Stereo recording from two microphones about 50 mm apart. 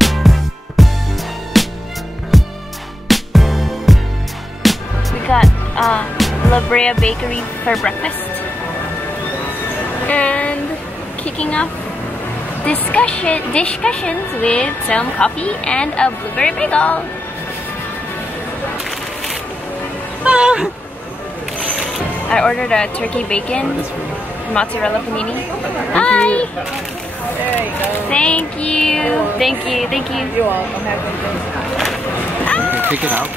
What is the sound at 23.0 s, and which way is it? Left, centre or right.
Child singing, left.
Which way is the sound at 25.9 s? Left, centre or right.
Left.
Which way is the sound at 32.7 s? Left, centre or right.
Right.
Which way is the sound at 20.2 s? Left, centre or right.
Right.